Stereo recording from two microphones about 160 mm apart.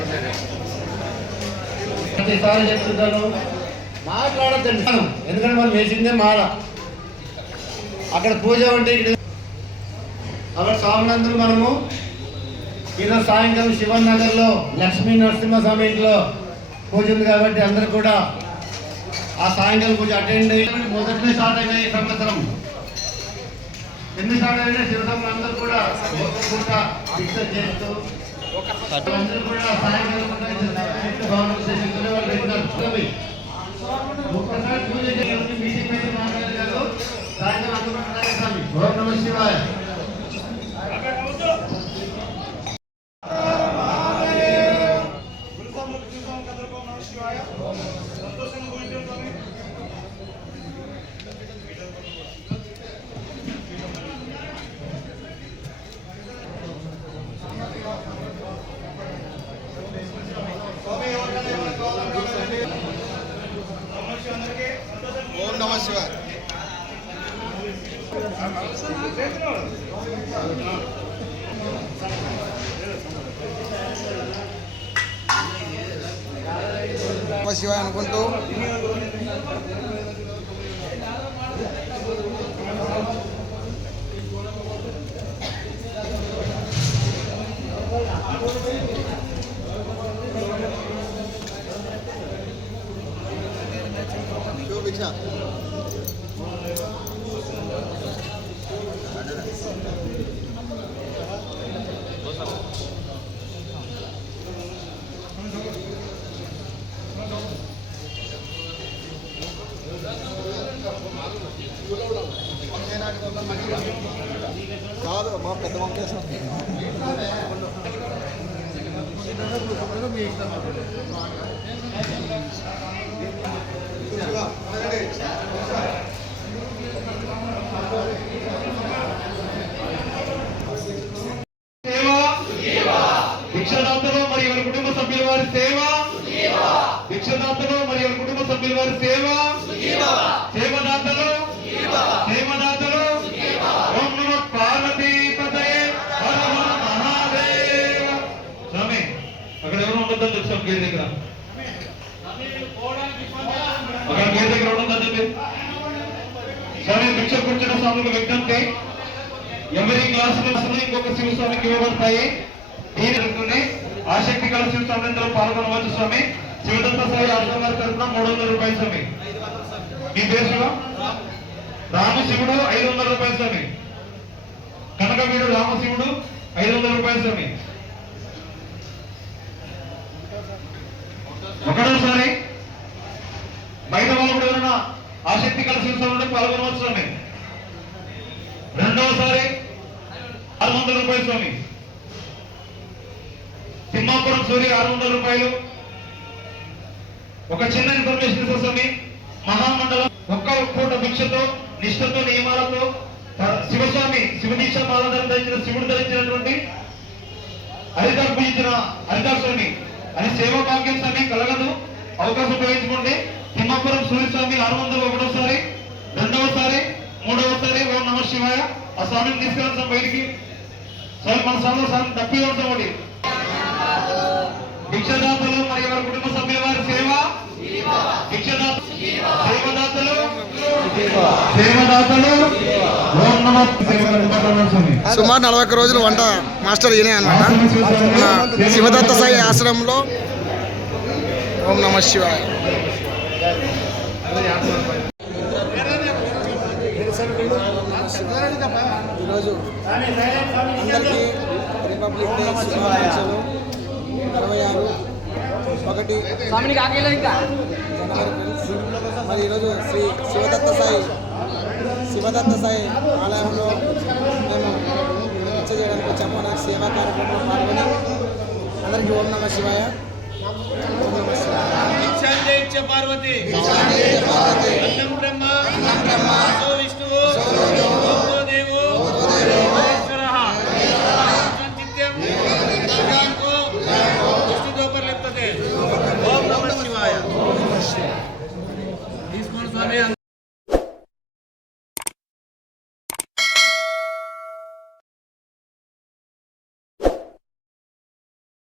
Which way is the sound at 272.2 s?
90° left.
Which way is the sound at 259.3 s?
35° right (ahead or behind).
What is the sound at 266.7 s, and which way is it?
Speech, 35° right (ahead or behind).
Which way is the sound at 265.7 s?
40° right (ahead or behind).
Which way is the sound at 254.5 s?
40° right (ahead or behind).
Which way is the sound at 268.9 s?
30° right (ahead or behind).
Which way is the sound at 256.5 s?
10° left (ahead or behind).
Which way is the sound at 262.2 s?
40° right (ahead or behind).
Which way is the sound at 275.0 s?
90° left.